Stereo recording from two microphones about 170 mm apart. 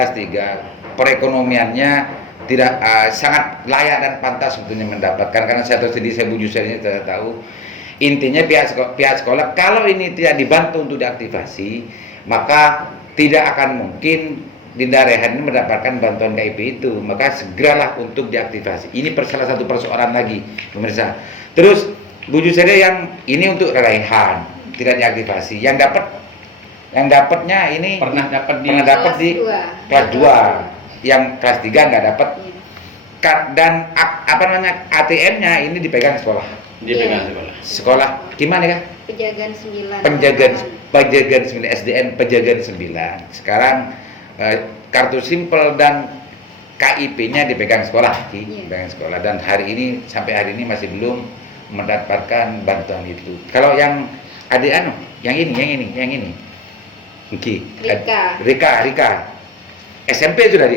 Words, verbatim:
tiga perekonomiannya tidak uh, sangat layak dan pantas sebetulnya mendapatkan, karena saya tahu sendiri, saya Bu Juserinya tidak tahu. Intinya pihak sekolah, pihak sekolah kalau ini tidak dibantu untuk diaktifasi, maka tidak akan mungkin Dinda Rehan ini mendapatkan bantuan K I P itu. Maka segeralah untuk diaktifasi. Ini salah satu persoalan lagi, pemirsa. Terus Bu Juseri yang ini untuk Rehan tidak diaktifasi, yang dapat yang dapatnya ini pernah dapat di pernah dapat di kelas dua, yang kelas tiga nggak dapat. Dan apa namanya A T M-nya ini dipegang sekolah. Dipegang sekolah. Sekolah gimana ya? Penjagaan sembilan. Penjagaan penjagaan sembilan S D N penjagaan sembilan. Sekarang eh, kartu simpel dan K I P-nya dipegang sekolah, yeah. dipegang sekolah. Dan hari ini sampai hari ini masih belum mendapatkan bantuan itu. Kalau yang adik anu, yang ini, yang ini, yang ini. Oke. Okay. Rika. Rika, Rika. S M P sudah di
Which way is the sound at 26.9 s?
55° left (ahead or behind).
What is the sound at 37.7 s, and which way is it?
A man's voice, 50° left (ahead or behind).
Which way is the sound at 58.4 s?
55° left (ahead or behind).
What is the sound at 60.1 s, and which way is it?
A man's voice, 45° left (ahead or behind).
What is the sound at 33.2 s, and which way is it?
A man's voice, 50° left (ahead or behind).